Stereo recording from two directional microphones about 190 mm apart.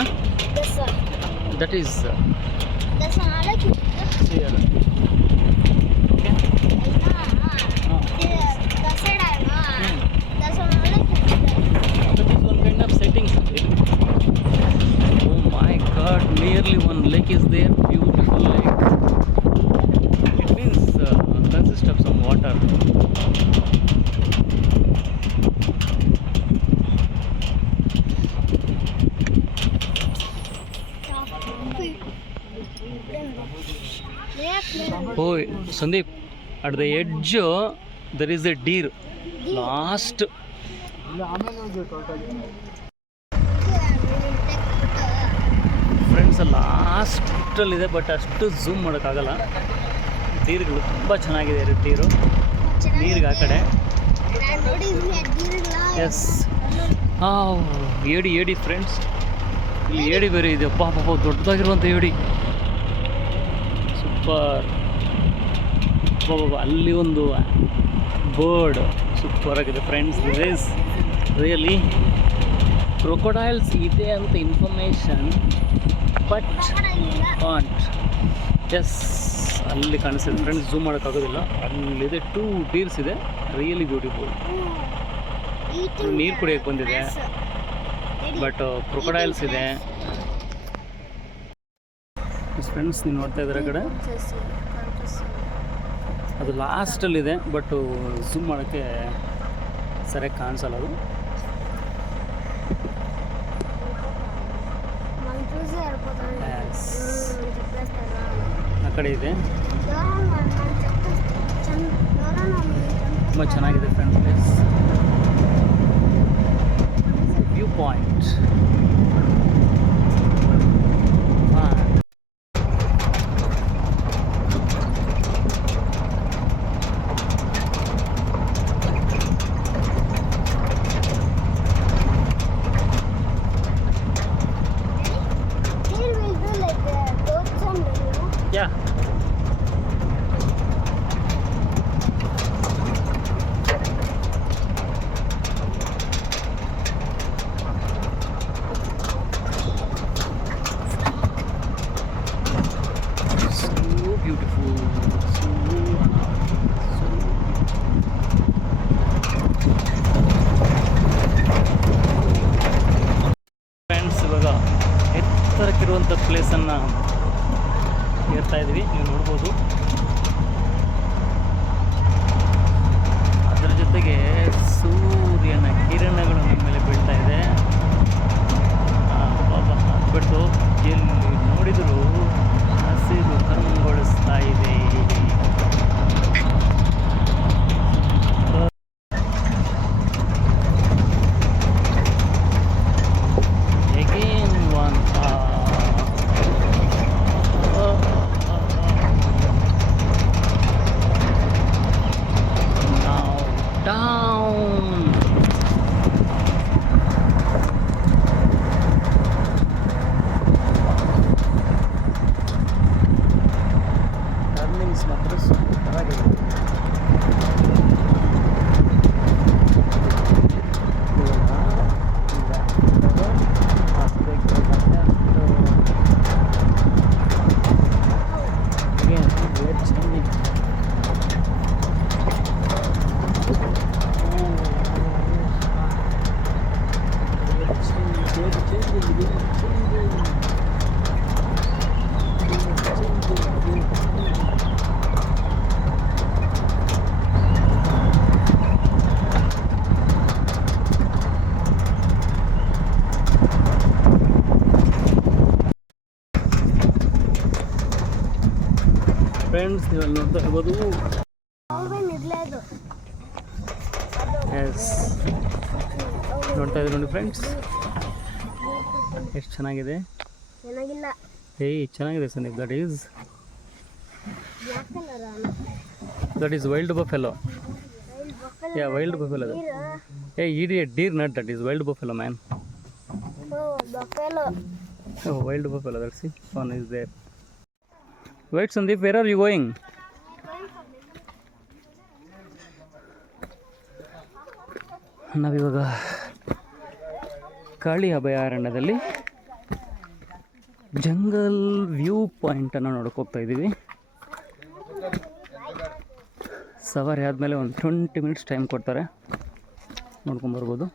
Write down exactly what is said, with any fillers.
Dasa. That is. Dasa alaki. Here. Okay. Here. Dasa dama. Dasa alaki. That is one kind of settings. Oh my God! Nearly one lake is there. Beautiful lake. It means uh, consists of some water. Oh, Sandeep, at the edge there is a deer. Last. Friends, last ಇದೆ but ಅಷ್ಟು zoom ಮಾಡೋಕ್ಕಾಗಲ್ಲ. ಡೀರ್ಗಳು ತುಂಬ ಚೆನ್ನಾಗಿದೆ ಡೀರು ನೀರಿಗೆ ಆ ಕಡೆ. S ಹಾಂ ಏಡಿ ಏಡಿ ಫ್ರೆಂಡ್ಸ್, ಇಲ್ಲಿ ಏಡಿ ಬೇರೆ ಇದೆ. ಪಾಪ ಪಾಪ ದೊಡ್ಡದಾಗಿರುವಂಥ ಏಡಿ. ಸೂಪರ್. ಬಾಬಾ ಅಲ್ಲಿ ಒಂದು ಬರ್ಡ್ ಸೂಪರ್ ಆಗಿದೆ friends. This is really crocodiles ಇದೆ ಅಂತ ಇನ್ಫಾರ್ಮೇಷನ್, ಬಟ್ ಕಾಂಟ್. ಎಸ್ ಅಲ್ಲಿ ಕಾಣಿಸ್ತಿದೆ ಫ್ರೆಂಡ್ಸ್, ಝೂಮ್ ಮಾಡೋಕ್ಕಾಗೋದಿಲ್ಲ. ಅಲ್ಲಿದೆ ಟೂ ಡೀರ್ಸ್ ಇದೆ, ರಿಯಲಿ ಬ್ಯೂಟಿಫುಲ್. ನೀರು ಕುಡಿಯೋಕ್ಕೆ ಬಂದಿದೆ, ಬಟ್ ಕ್ರೊಕೊಡೈಲ್ಸ್ ಇದೆ. ಫ್ರೆಂಡ್ಸ್ ನೀವು ನೋಡ್ತಾ ಇದ್ದಾರೆ ಕಡೆ ಅದು ಲಾಸ್ಟಲ್ಲಿದೆ, ಬಟ್ ಝೂಮ್ ಮಾಡೋಕ್ಕೆ ಸರಿಯಾಗಿ ಕಾಣಿಸಲ್ಲ ಅದು. ಆ ಕಡೆ ಇದೆ, ತುಂಬ ಚೆನ್ನಾಗಿದೆ friend place. View point. Yeah. So beautiful. So friends, ಇವಾಗ ಎತ್ತರಕ್ಕಿರುವಂಥ ಪ್ಲೇಸನ್ನು ಏರ್ತಾ ಇದ್ವಿ, ನೀವು ನೋಡ್ಬೋದು. ಅದರ ಜೊತೆಗೆ ಸೂರ್ಯನ ಕಿರಣಗಳು ನಮ್ಮ ಮೇಲೆ ಬೀಳ್ತಾ ಇದೆ. ಬಾಬಾ ಹತ್ಬಿಟ್ಟು ಎಲ್ಲಿ ನೋಡಿದರೂ ಹಸಿರು ಕಂಗೊಳಿಸ್ತಾ ಇದೆ. ಮಾತ್ರ ಸೂಪರಾಗಿದೆ. ಫ್ರೆಂಡ್ಸ್, ನೀವು ಅಲ್ಲಿ ನೋಡ್ತಾ ಇರ್ಬೋದು. ಎಸ್, ನೋಡ್ತಾ ಇದ್ದೀವಿ ನೋಡಿ ಫ್ರೆಂಡ್ಸ್, ಎಷ್ಟು ಚೆನ್ನಾಗಿದೆ. ಏಯ್ ಚೆನ್ನಾಗಿದೆ ಸನಿಪ್. That is that is wild buffalo. Yeah wild buffalo. ಏ idiot, Deere nut. That is wild buffalo man. Oh, wild buffalo. That's it. One is there. Wait, Sandeep, where are you going? ನಾವಿವಾಗ Kali ಅಭಯಾರಣ್ಯದಲ್ಲಿ jungle view ಪಾಯಿಂಟನ್ನು ನೋಡಕ್ಕೆ ಹೋಗ್ತಾ ಇದ್ದೀವಿ. ಸವಾರಿ ಆದಮೇಲೆ ಒಂದು twenty minutes time ಕೊಡ್ತಾರೆ, ನೋಡ್ಕೊಂಬರ್ಬೋದು.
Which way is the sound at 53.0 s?
50° left (ahead or behind).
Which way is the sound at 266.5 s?
Centre (ahead or behind).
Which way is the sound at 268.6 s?
40° right (ahead or behind).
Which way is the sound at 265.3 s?
40° right (ahead or behind).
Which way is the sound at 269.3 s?
5° right (ahead or behind).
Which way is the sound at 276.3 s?
5° right (ahead or behind).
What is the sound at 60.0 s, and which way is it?
Speech, 10° left (ahead or behind).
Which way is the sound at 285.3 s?
5° right (ahead or behind).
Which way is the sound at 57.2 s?
5° left (ahead or behind).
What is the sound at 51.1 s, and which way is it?
Speech, 5° right (ahead or behind).